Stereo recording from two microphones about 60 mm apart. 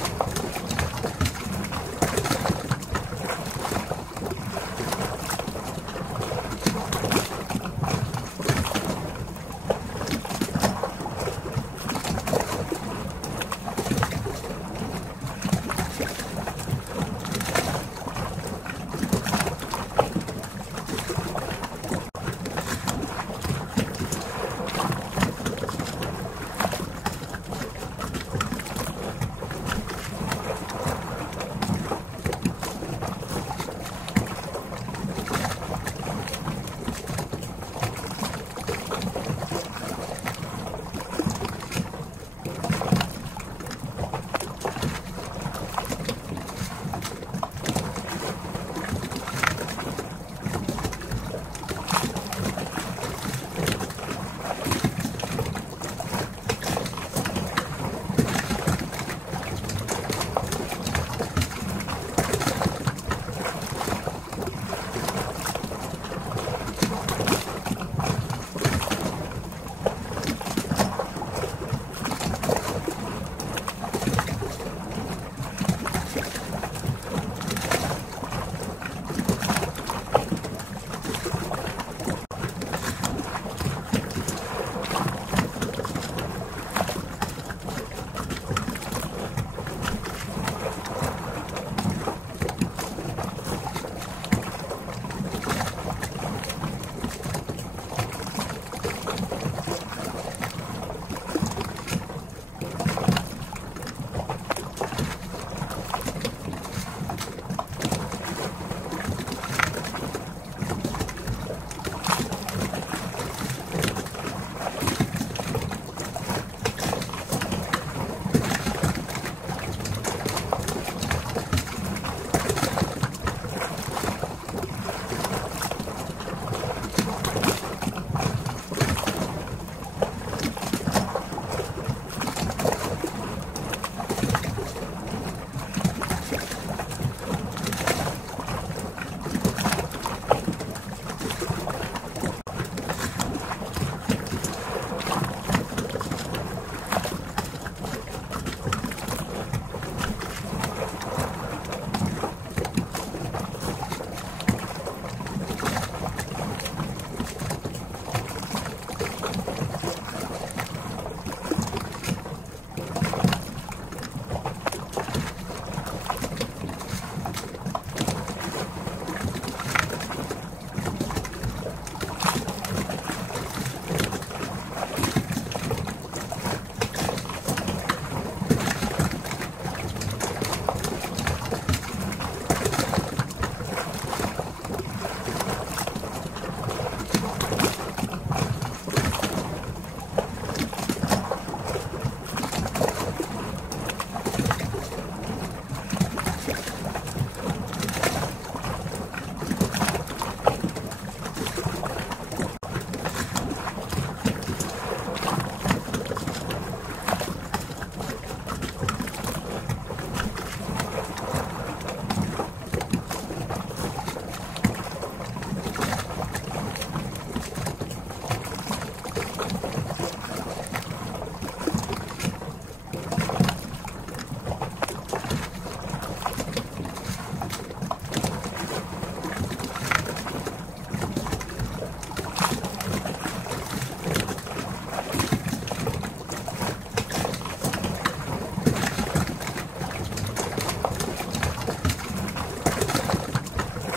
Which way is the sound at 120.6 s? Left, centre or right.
Centre.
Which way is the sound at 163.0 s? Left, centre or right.
Right.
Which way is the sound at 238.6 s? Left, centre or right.
Centre.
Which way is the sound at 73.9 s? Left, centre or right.
Centre.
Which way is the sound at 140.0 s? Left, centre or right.
Right.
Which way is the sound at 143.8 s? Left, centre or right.
Centre.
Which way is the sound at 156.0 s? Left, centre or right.
Right.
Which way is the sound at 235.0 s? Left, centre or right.
Right.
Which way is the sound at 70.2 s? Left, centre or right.
Centre.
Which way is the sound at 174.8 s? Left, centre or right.
Right.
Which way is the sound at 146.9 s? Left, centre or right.
Right.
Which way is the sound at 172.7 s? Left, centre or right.
Right.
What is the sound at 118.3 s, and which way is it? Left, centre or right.
Pigeon, centre.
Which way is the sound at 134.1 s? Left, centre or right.
Centre.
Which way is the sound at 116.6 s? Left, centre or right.
Centre.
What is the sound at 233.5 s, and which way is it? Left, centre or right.
Boat, centre.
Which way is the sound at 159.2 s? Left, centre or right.
Right.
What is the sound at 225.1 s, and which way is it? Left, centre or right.
Boat, centre.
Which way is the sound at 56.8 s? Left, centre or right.
Centre.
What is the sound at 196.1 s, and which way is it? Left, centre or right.
Boat, right.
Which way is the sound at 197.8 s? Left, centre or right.
Centre.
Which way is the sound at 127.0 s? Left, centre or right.
Centre.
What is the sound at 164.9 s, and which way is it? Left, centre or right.
Boat, centre.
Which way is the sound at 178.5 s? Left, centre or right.
Centre.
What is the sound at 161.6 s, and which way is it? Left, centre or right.
Boat, centre.